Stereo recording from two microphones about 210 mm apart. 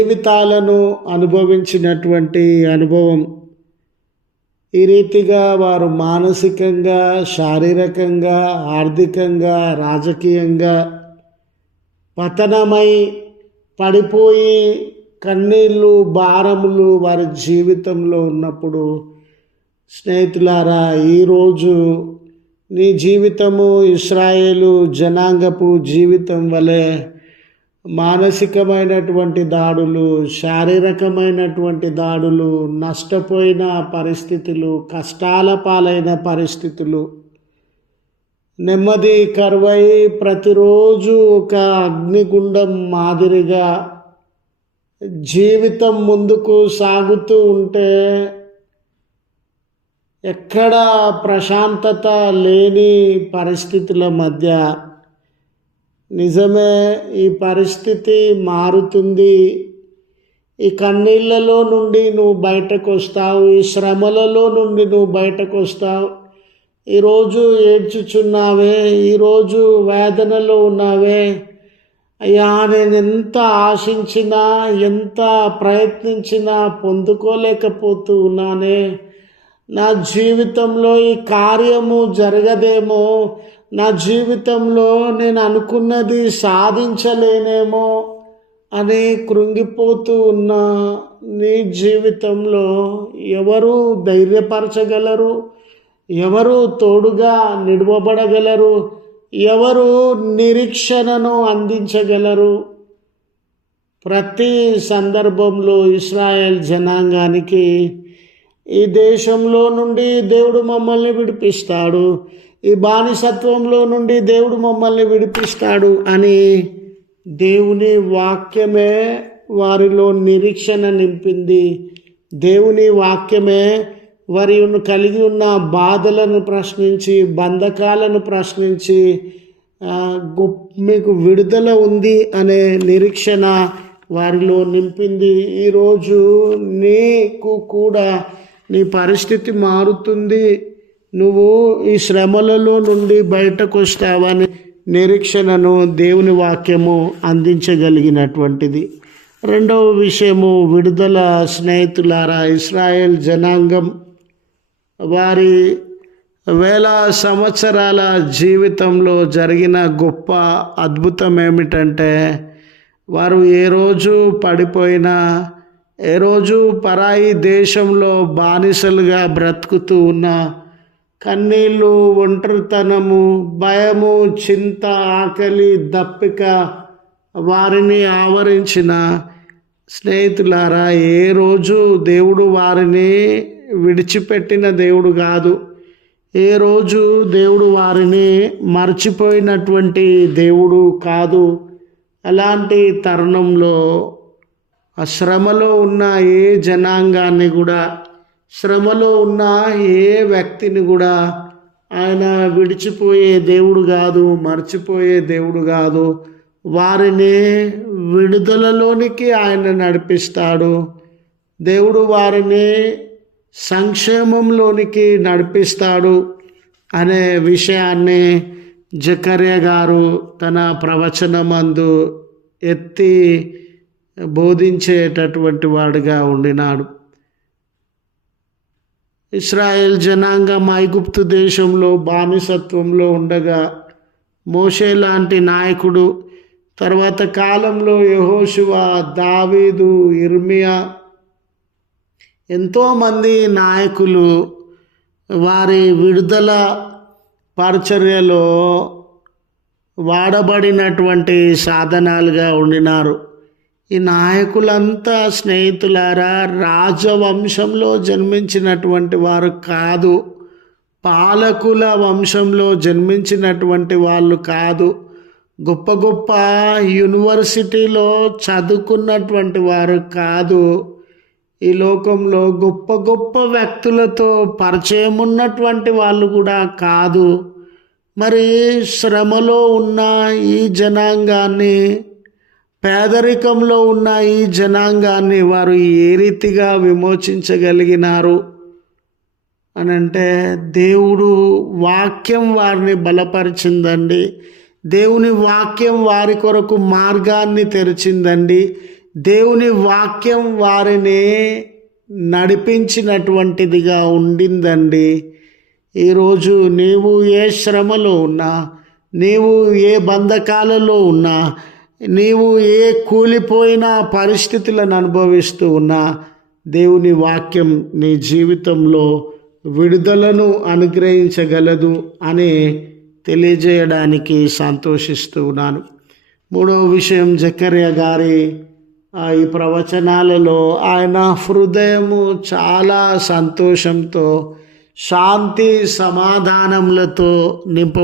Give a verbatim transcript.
జీవితాలను అనుభవించినటువంటి అనుభవం. ఈ రీతిగా వారు మానసికంగా, శారీరకంగా, ఆర్థికంగా, రాజకీయంగా పతనమై పడిపోయి కన్నీళ్ళు, భారములు వారి జీవితంలో ఉన్నప్పుడు, స్నేహితులారా, ఈరోజు నీ జీవితము ఇశ్రాయేలు జనాంగపు జీవితం వలె మానసికమైనటువంటి దాడులు, శారీరకమైనటువంటి దాడులు, నష్టపోయిన పరిస్థితులు, కష్టాల పాలైన పరిస్థితులు, నెమ్మది కరువై ప్రతిరోజు ఒక అగ్నిగుండం మాదిరిగా జీవితం ముందుకు సాగుతూ ఉంటే ఎక్కడ ప్రశాంతత లేని పరిస్థితుల మధ్య నిజమే ఈ పరిస్థితి మారుతుంది, ఈ కన్నీళ్ళలో నుండి నువ్వు బయటకు వస్తావు, ఈ శ్రమలలో నుండి నువ్వు బయటకు వస్తావు. ఈరోజు ఏడ్చుచున్నావే, ఈరోజు వేదనలో ఉన్నావే, అయ్యా నేను ఎంత ఆశించినా ఎంత ప్రయత్నించినా పొందుకోలేకపోతూ ఉన్నానే, నా జీవితంలో ఈ కార్యము జరగదేమో, నా జీవితంలో నేను అనుకున్నది సాధించలేనేమో అని కృంగిపోతూ ఉన్న నీ జీవితంలో ఎవరు ధైర్యపరచగలరు? ఎవరు తోడుగా నిలవబడగలరు? ఎవరు నిరీక్షణను అందించగలరు? ప్రతి సందర్భంలో ఇశ్రాయేల్ జనాంగానికి ఈ దేశంలో నుండి దేవుడు మమ్మల్ని విడిపిస్తాడు, ఈ బానిసత్వంలో నుండి దేవుడు మమ్మల్ని విడిపిస్తాడు అని దేవుని వాక్యమే వారిలో నిరీక్షణ నింపింది. దేవుని వాక్యమే వారి కలిగి ఉన్న బాధలను ప్రశ్నించి, బంధకాలను ప్రశ్నించి మీకు విడుదల ఉంది అనే నిరీక్షణ వారిలో నింపింది. ఈరోజు నీకు కూడా నీ పరిస్థితి మారుతుంది, నువ్వు ఈ శ్రమలలో నుండి బయటకు వస్తావని నిరీక్షణను దేవుని వాక్యము అందించగలిగినటువంటిది. రెండవ విషయము విడుదల. స్నేహితులారా, ఇశ్రాయేల్ జనాంగం వారి వేల సంవత్సరాల జీవితంలో జరిగిన గొప్ప అద్భుతం ఏమిటంటే, వారు ఏ రోజు పడిపోయినా, ఏ రోజు పరాయి దేశంలో బానిసలుగా బ్రతుకుతూ ఉన్న కన్నీళ్ళు, ఒంటరితనము, భయము, చింత, ఆకలి, దప్పిక వారిని ఆవరించిన స్నేహితులారా, ఏ రోజు దేవుడు వారిని విడిచిపెట్టిన దేవుడు కాదు. ఏ రోజు దేవుడు వారిని మర్చిపోయినటువంటి దేవుడు కాదు. అలాంటి తరుణంలో ఆ శ్రమలో ఉన్న ఏ జనాంగాన్ని కూడా, శ్రమలో ఉన్న ఏ వ్యక్తిని కూడా ఆయన విడిచిపోయే దేవుడు కాదు, మర్చిపోయే దేవుడు కాదు. వారిని విడుదలలోనికి ఆయన నడిపిస్తాడు. దేవుడు వారిని సంక్షేమంలోనికి నడిపిస్తాడు అనే విషయాన్ని జకర్యా గారు తన ప్రవచనమందు ఎత్తి బోధించేటటువంటి వాడుగా ఉండినాడు. ఇశ్రాయేల్ జనాంగం ఐగుప్తు దేశంలో బానిసత్వంలో ఉండగా మోషే లాంటి నాయకుడు, తర్వాత కాలంలో యెహోషువ, దావీదు, ఇర్మియా, ఎంతోమంది నాయకులు వారి విడుదల పరిచర్యలో వాడబడినటువంటి సాధనాలుగా ఉండినారు. ఈ నాయకులంతా స్నేహితులారా రాజవంశంలో జన్మించినటువంటి వారు కాదు, పాలకుల వంశంలో జన్మించినటువంటి వాళ్ళు కాదు, గొప్ప గొప్ప యూనివర్సిటీలో చదువుకున్నటువంటి వారు కాదు. ఈ లోకంలో గొప్ప గొప్ప వ్యక్తులతో పరిచయం ఉన్నటువంటి వాళ్ళు కూడా కాదు. మరి శ్రమలో ఉన్న ఈ జనాంగాన్ని, పేదరికంలో ఉన్న ఈ జనాంగాన్ని వారు ఏ రీతిగా విమోచించగలిగినారు అని అంటే, దేవుడు వాక్యం వారిని బలపరిచిందండి. దేవుని వాక్యం వారి కొరకు మార్గాన్ని తెరిచిందండి. దేవుని వాక్యం వారిని నడిపించినటువంటిదిగా ఉండిందండి. ఈరోజు నీవు ఏ శ్రమలో ఉన్నా, నీవు ఏ బంధకాలలో ఉన్నా, నీవు ఏ కూలిపోయిన పరిస్థితులను అనుభవిస్తూ ఉన్నా, దేవుని వాక్యం నీ జీవితంలో విడుదలను అనుగ్రహించగలదు అని తెలియజేయడానికి సంతోషిస్తూ ఉన్నాను. మూడవ విషయం, జకర్యా గారి ఈ ప్రవచనాలలో ఆయన హృదయము చాలా సంతోషంతో, శాంతి సమాధానములతో నింప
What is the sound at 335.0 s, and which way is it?
Speech, 30° right (ahead or behind).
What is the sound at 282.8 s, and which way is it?
A man's voice, 45° right (ahead or behind).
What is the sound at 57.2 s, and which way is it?
Mantra, 30° right (ahead or behind).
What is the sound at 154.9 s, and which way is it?
Mantra, 45° right (ahead or behind).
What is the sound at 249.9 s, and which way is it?
Speech, 40° right (ahead or behind).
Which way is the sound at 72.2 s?
30° right (ahead or behind).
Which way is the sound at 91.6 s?
30° right (ahead or behind).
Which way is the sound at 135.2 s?
35° right (ahead or behind).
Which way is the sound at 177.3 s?
45° right (ahead or behind).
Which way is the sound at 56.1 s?
35° right (ahead or behind).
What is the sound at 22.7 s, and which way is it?
A man's voice, 30° right (ahead or behind).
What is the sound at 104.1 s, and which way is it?
A man's voice, 30° right (ahead or behind).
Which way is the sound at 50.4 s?
30° right (ahead or behind).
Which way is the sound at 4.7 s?
35° right (ahead or behind).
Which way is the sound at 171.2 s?
40° right (ahead or behind).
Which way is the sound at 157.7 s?
45° right (ahead or behind).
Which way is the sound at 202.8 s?
50° right (ahead or behind).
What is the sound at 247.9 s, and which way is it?
Mantra, 40° right (ahead or behind).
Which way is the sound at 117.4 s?
30° right (ahead or behind).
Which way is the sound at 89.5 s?
30° right (ahead or behind).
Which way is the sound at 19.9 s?
30° right (ahead or behind).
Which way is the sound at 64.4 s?
30° right (ahead or behind).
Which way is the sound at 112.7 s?
25° right (ahead or behind).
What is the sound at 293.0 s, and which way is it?
A man's voice, 40° right (ahead or behind).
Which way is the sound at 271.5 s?
45° right (ahead or behind).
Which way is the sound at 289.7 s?
40° right (ahead or behind).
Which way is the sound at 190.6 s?
30° right (ahead or behind).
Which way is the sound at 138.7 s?
50° right (ahead or behind).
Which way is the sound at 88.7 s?
30° right (ahead or behind).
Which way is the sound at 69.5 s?
30° right (ahead or behind).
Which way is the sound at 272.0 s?
40° right (ahead or behind).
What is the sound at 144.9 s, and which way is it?
A man's voice, 30° right (ahead or behind).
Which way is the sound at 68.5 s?
30° right (ahead or behind).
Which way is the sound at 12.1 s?
30° right (ahead or behind).